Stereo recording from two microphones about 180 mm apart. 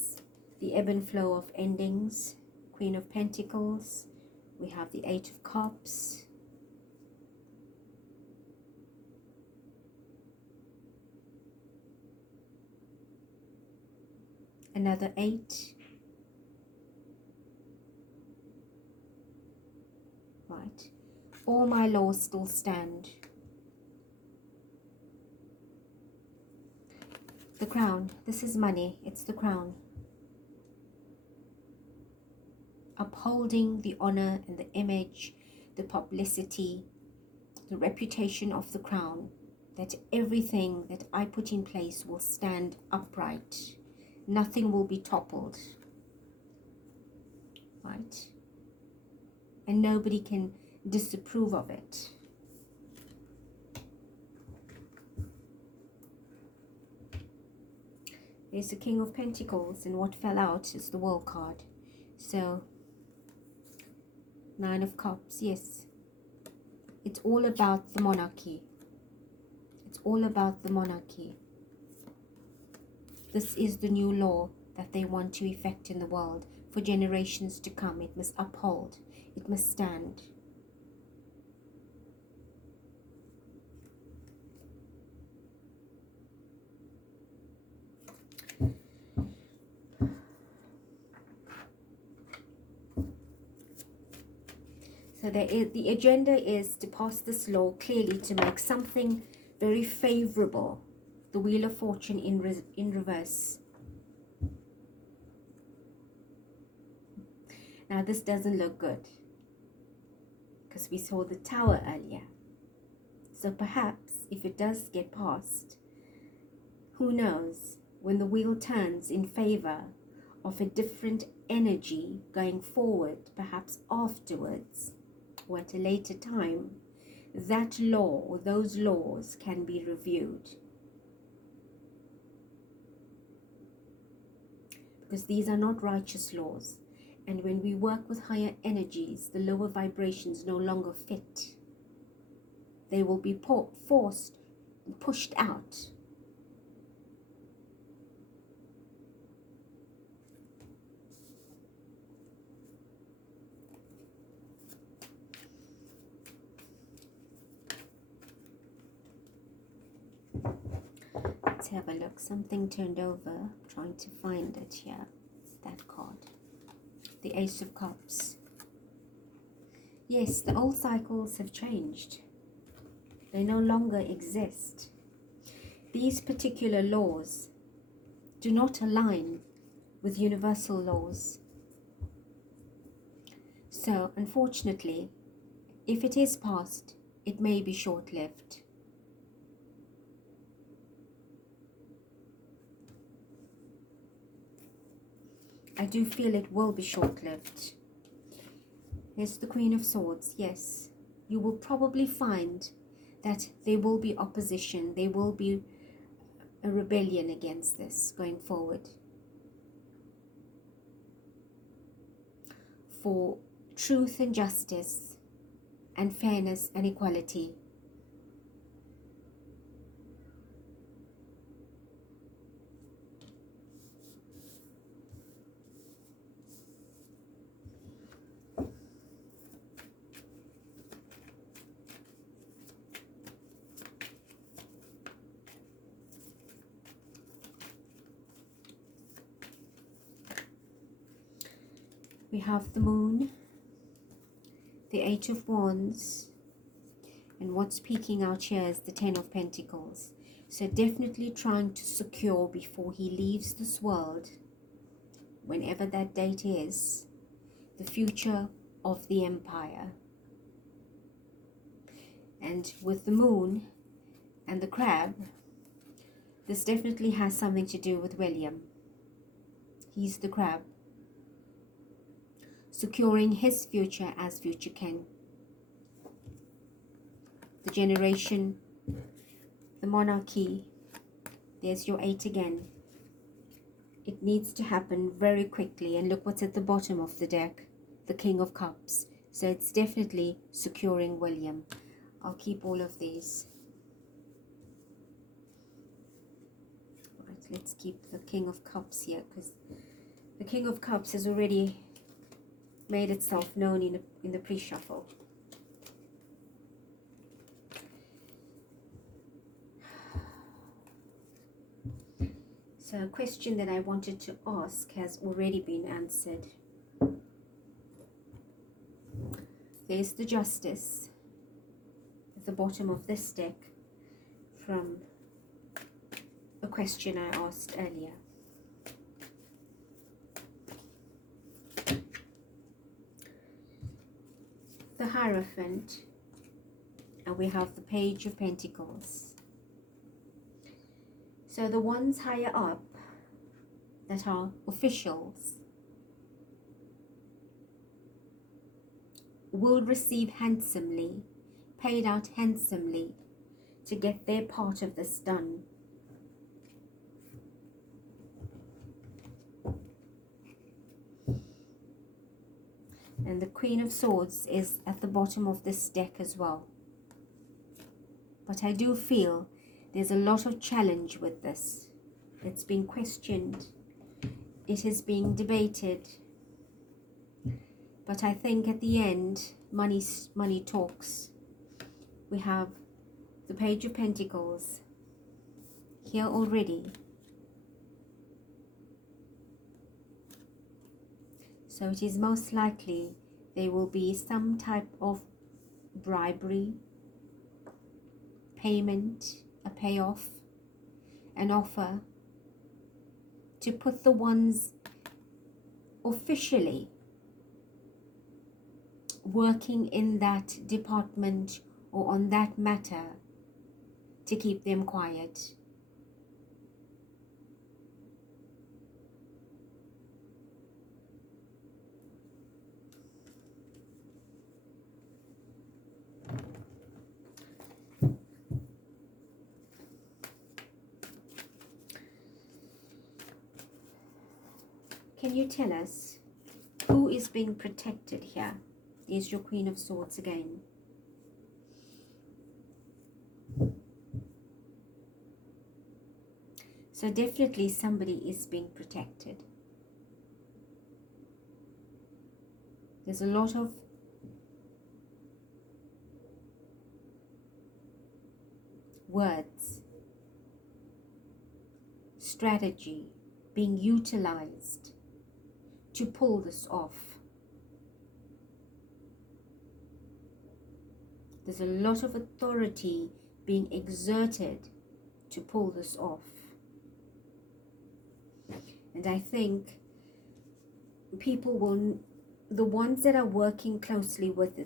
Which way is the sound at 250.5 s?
45° left (ahead or behind).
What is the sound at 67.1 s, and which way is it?
Speech, 40° left (ahead or behind).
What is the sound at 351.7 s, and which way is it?
A woman's voice, 40° left (ahead or behind).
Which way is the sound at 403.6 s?
40° left (ahead or behind).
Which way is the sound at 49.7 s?
45° left (ahead or behind).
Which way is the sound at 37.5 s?
45° left (ahead or behind).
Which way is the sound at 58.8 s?
45° left (ahead or behind).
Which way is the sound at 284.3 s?
50° left (ahead or behind).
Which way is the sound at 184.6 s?
45° left (ahead or behind).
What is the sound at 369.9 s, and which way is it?
A woman's voice, 40° left (ahead or behind).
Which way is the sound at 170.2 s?
45° left (ahead or behind).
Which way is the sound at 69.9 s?
40° left (ahead or behind).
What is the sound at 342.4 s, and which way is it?
A woman's voice, 45° left (ahead or behind).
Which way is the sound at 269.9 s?
45° left (ahead or behind).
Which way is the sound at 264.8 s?
40° left (ahead or behind).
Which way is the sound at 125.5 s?
45° left (ahead or behind).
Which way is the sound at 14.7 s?
45° left (ahead or behind).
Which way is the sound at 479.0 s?
45° left (ahead or behind).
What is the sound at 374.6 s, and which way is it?
A woman's voice, 45° left (ahead or behind).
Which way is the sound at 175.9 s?
45° left (ahead or behind).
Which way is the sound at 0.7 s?
50° left (ahead or behind).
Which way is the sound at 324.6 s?
50° left (ahead or behind).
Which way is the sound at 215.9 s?
45° left (ahead or behind).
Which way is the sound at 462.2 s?
40° left (ahead or behind).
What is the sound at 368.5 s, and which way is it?
A woman's voice, 40° left (ahead or behind).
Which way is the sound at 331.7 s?
45° left (ahead or behind).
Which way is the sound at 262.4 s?
45° left (ahead or behind).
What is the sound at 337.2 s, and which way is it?
A woman's voice, 45° left (ahead or behind).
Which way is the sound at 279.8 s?
45° left (ahead or behind).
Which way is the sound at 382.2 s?
45° left (ahead or behind).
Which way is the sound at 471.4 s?
45° left (ahead or behind).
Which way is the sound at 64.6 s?
45° left (ahead or behind).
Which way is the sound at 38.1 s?
45° left (ahead or behind).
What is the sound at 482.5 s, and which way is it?
A woman's voice, 45° left (ahead or behind).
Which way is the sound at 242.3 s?
40° left (ahead or behind).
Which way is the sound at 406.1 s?
45° left (ahead or behind).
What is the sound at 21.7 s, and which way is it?
A woman's voice, 40° left (ahead or behind).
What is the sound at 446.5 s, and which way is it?
A woman's voice, 40° left (ahead or behind).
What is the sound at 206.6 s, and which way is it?
A woman's voice, 40° left (ahead or behind).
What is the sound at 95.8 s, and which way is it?
Speech, 40° left (ahead or behind).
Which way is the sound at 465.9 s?
45° left (ahead or behind).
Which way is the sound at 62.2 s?
40° left (ahead or behind).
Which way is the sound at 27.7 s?
40° left (ahead or behind).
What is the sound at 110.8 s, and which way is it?
Speech, 45° left (ahead or behind).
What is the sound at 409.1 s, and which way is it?
Speech, 45° left (ahead or behind).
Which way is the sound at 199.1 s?
45° left (ahead or behind).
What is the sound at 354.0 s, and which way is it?
A woman's voice, 50° left (ahead or behind).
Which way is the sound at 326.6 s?
45° left (ahead or behind).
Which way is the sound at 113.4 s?
45° left (ahead or behind).